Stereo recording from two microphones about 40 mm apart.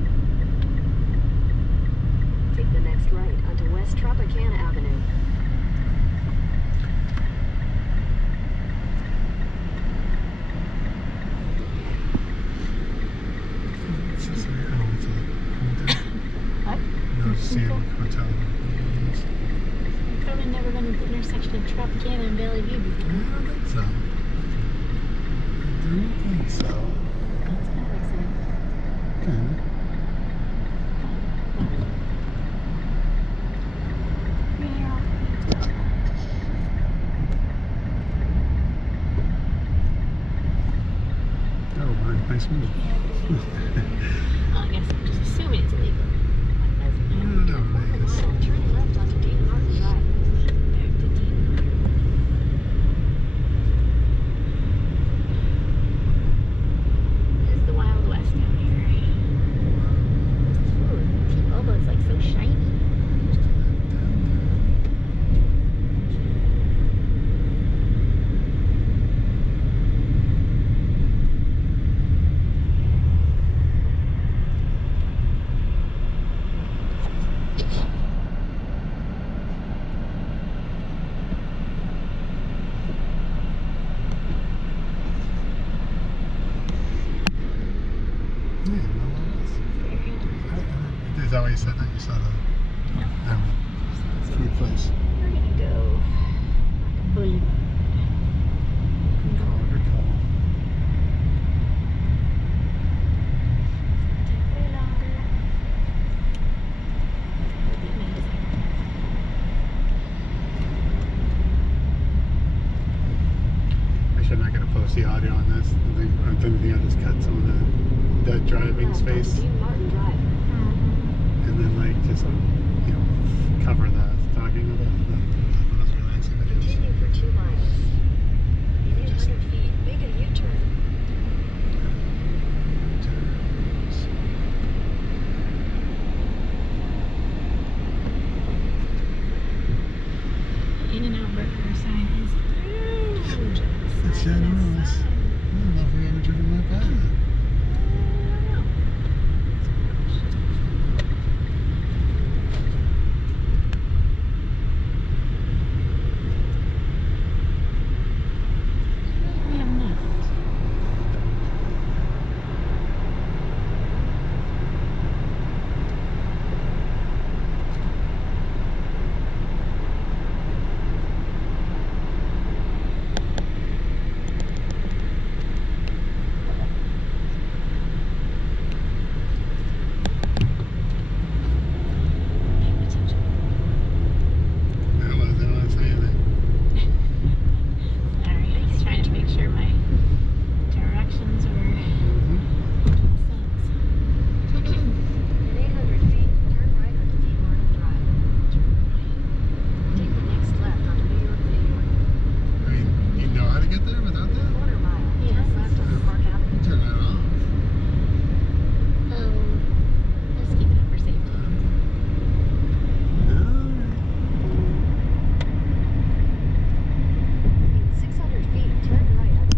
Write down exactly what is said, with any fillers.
Take the next right onto West Tropicana Avenue. What? No, it's the hotel. I've probably never been at the intersection of Tropicana and Valley View before. I don't think so. I don't think so. That's kind of exciting. Kind of. Nice move. Well, I guess I'm just assuming it's illegal. No, no, no. It's turn left onto Dean Martin Drive. Back to Dean Martin. This is the Wild West down here. Ooh, T-Mobile is like so shiny. Is that what you said that you saw the yeah. um, food place? We're gonna go Boulevard. Good call, good call. It's gonna take way longer. That would be amazing. I should not gonna post the audio on this. I think I'm thinking I'll just cut some of the, the driving yeah, space. Martin Drive. And then, like, just, you know, cover the talking of it. That's relaxing. Continue for two miles. In eight hundred feet, make a U-turn. In-N-Out Burger sign is huge. It's ginormous. I don't know if we've ever driven that by.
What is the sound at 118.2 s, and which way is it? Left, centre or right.
Speech, right.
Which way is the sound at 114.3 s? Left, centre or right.
Right.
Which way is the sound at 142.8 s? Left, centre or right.
Right.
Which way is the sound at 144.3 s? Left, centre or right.
Right.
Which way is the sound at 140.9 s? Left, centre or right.
Right.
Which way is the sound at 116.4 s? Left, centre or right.
Right.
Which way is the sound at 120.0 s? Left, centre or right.
Right.